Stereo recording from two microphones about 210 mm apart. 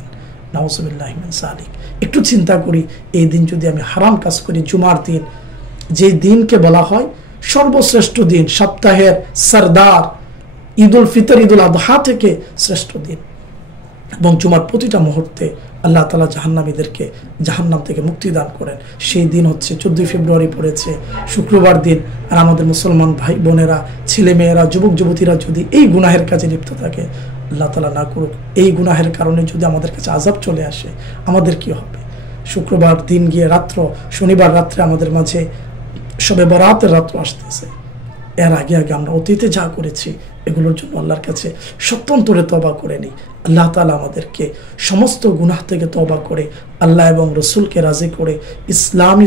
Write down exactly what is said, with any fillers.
নাউযুবিল্লাহি মিন যালিক। একটু চিন্তা করি, এই দিন যদি আমি হারাম কাজ করি, জুমার দিন, যে দিনকে বলা হয় সর্বশ্রেষ্ঠ দিন, সপ্তাহের সরদার, ঈদুল ফিতর ঈদুল আযহা থেকে শ্রেষ্ঠ দিন, এবং জুমার প্রতিটা মুহূর্তে আল্লাহ তাআলা জাহান্নামীদেরকে জাহান্নাম থেকে মুক্তি দান করেন। সেই দিন হচ্ছে চোদ্দই ফেব্রুয়ারি পড়েছে শুক্রবার দিন। আর আমাদের মুসলমান ভাই বোনেরা, ছেলে মেয়েরা, যুবক যুবতীরা যদি এই গুনাহের কাজে লিপ্ত থাকে, আল্লাহ তাআলা না করুক, এই গুনাহের কারণে যদি আমাদের কাছে আযাব চলে আসে, আমাদের কি হবে? শুক্রবার দিন গিয়ে রাত্র, শনিবার রাত্রে আমাদের মাঝে শবে বরাতের রাত্র আসতেছে। এর আগে আগে আমরা অতীতে যা করেছি এগুলোর জন্য আল্লাহর কাছে সত্যন্তরে তওবা করে নিই। আল্লাহ তাআলা আমাদেরকে সমস্ত গুনাহ থেকে তওবা করে আল্লাহ এবং রসুলকে রাজি করে ইসলামী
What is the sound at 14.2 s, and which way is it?
A woman's voice, 45° right (ahead or behind).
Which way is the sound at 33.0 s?
50° right (ahead or behind).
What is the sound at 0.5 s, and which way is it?
A woman's voice, 50° right (ahead or behind).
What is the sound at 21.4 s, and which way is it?
A man's voice, 45° right (ahead or behind).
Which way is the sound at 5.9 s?
45° right (ahead or behind).